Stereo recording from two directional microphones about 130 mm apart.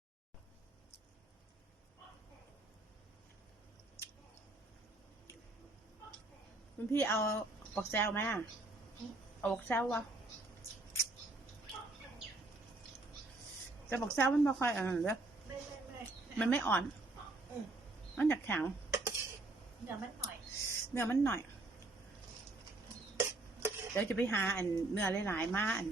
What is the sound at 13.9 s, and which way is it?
Speech, 15° left (ahead or behind).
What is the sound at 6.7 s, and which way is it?
A woman's voice, 20° left (ahead or behind).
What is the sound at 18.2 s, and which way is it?
Speech, 15° left (ahead or behind).